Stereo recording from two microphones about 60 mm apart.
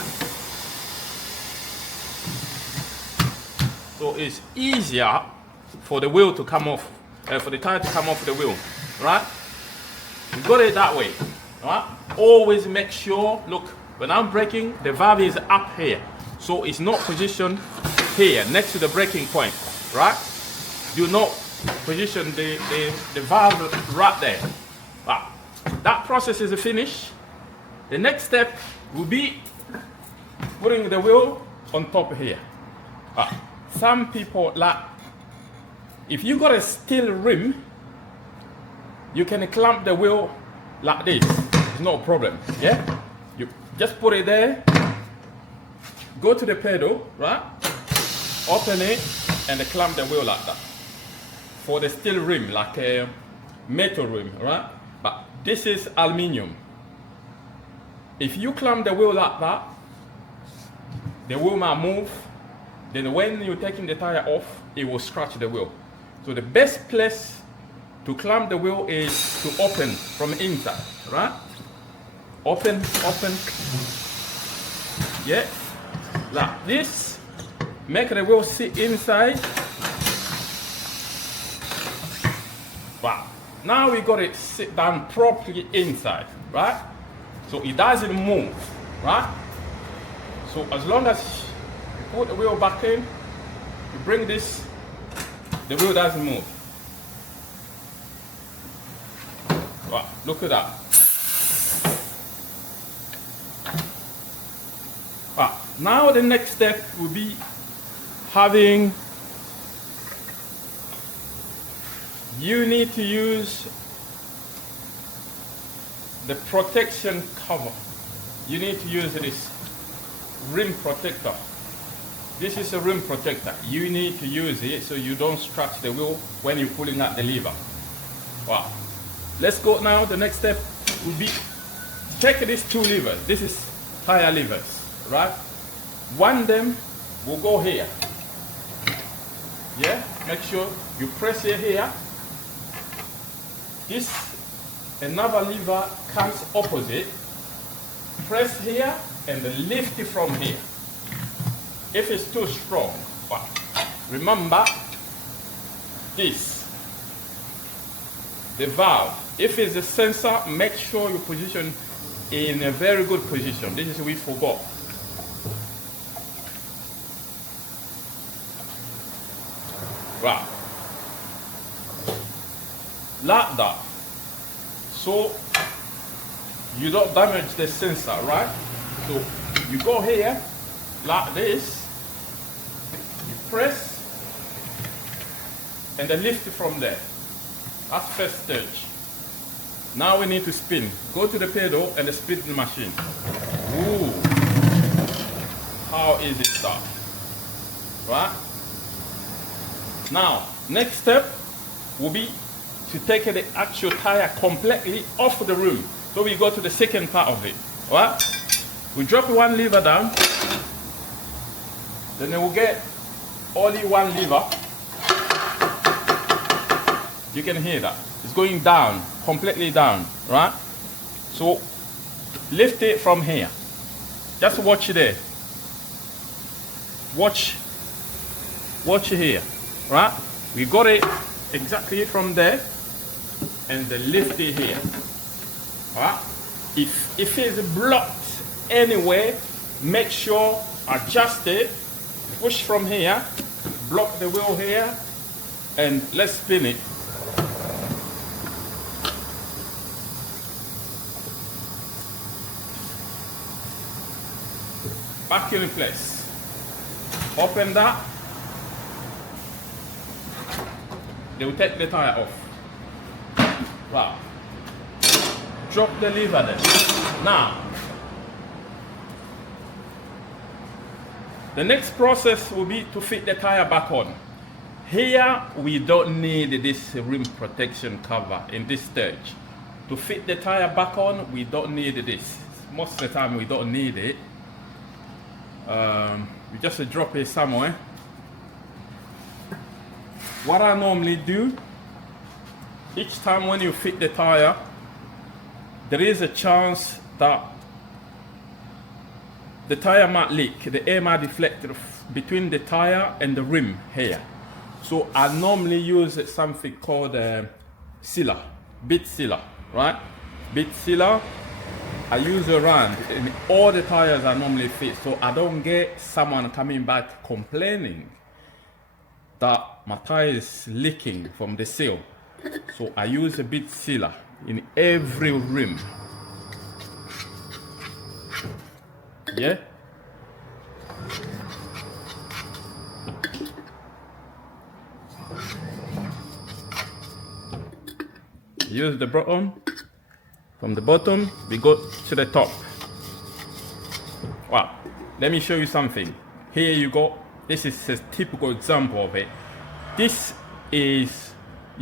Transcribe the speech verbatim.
So it's easier for the wheel to come off, uh, for the tire to come off the wheel, right? You got it that way, right? Always make sure, look, when I'm braking, the valve is up here. So it's not positioned here, next to the braking point, right? Do not position the, the, the valve right there. Right. That process is finished. The next step will be putting the wheel on top here. Right. Some people like, if you got a steel rim, you can clamp the wheel like this. It's no problem, yeah? You just put it there, go to the pedal, right? Open it and clamp the wheel like that. For the steel rim, like a metal rim, right? But this is aluminium. If you clamp the wheel like that, the wheel might move. Then when you're taking the tire off, it will scratch the wheel. So the best place to clamp the wheel is to open from inside, right? Open, open. Yeah, like this. Make the wheel sit inside. Wow. Now we got it sit down properly inside, right? So it doesn't move, right? So as long as you put the wheel back in, you bring this, the wheel doesn't move. Wow, look at that. Wow. Now the next step will be having, you need to use the protection cover. You need to use this rim protector. This is a rim protector. You need to use it so you don't scratch the wheel when you're pulling out the lever. Wow. Let's go now. The next step will be check these two levers. This is tire levers, right? One of them will go here. Yeah, make sure you press it here. This another lever comes opposite. Press here and lift it from here. If it's too strong, but remember this, the valve. If it's a sensor, make sure you position in a very good position. This is what we forgot. Right. Like that. So you don't damage the sensor, right? So you go here like this. Press and then lift it from there. That's first stage. Now we need to spin. Go to the pedal and the spin machine. Ooh. How easy is that? Right? Now, next step will be to take the actual tire completely off the rim. So we go to the second part of it. Right? We drop one lever down. Then we will get only one lever. You can hear that. It's going down, completely down, right? So lift it from here. Just watch it there. Watch, watch here, right? We got it exactly from there, and then lift it here, all right? If if it's blocked anywhere, make sure adjust it. Push from here, block the wheel here, and let's spin it. Back in place. Open that. They will take the tire off. Wow. Drop the lever there. Now, the next process will be to fit the tire back on. Here, we don't need this rim protection cover in this stage. To fit the tire back on, we don't need this. Most of the time, we don't need it. Um, we just uh, drop it somewhere. What I normally do, each time when you fit the tire, there is a chance that the tire might leak, the air might deflect between the tire and the rim here. So I normally use something called a sealer, bit sealer, right? Bit sealer. I use around in all the tires I normally fit, so I don't get someone coming back complaining that my tire is leaking from the seal. So I use a bit sealer in every rim. Yeah. Use the bottom. From the bottom, we go to the top. Wow. Let me show you something. Here you go. This is a typical example of it. This is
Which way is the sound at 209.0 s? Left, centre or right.
Left.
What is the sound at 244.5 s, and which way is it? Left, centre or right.
Speech, left.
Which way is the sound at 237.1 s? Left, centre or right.
Left.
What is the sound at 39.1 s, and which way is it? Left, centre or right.
Speech, left.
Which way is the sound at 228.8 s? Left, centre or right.
Left.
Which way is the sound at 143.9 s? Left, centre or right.
Centre.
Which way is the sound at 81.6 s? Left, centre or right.
Centre.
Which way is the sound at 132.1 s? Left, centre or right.
Left.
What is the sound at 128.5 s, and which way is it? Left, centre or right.
Speech, left.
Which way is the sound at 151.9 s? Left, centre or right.
Left.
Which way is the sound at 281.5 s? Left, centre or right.
Left.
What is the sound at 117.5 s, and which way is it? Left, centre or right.
Speech, left.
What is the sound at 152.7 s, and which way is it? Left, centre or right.
Speech, left.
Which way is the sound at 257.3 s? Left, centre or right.
Left.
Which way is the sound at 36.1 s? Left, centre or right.
Left.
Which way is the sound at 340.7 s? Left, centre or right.
Left.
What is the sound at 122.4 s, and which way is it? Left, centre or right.
Speech, centre.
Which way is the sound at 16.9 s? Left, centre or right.
Centre.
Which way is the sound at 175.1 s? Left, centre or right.
Left.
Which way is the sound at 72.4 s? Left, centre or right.
Centre.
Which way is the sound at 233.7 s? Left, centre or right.
Left.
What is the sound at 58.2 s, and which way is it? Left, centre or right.
Speech, left.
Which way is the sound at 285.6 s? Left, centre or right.
Left.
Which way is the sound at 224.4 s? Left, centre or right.
Left.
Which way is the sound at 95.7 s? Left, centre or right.
Left.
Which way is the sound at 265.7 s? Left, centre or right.
Left.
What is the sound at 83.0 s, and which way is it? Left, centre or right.
Speech, centre.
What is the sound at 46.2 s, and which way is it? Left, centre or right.
Speech, left.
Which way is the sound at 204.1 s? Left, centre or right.
Centre.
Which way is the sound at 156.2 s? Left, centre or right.
Left.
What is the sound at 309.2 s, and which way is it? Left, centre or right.
A man's voice, left.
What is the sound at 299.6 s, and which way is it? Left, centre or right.
A man's voice, left.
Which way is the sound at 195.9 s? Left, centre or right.
Left.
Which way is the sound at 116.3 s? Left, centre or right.
Centre.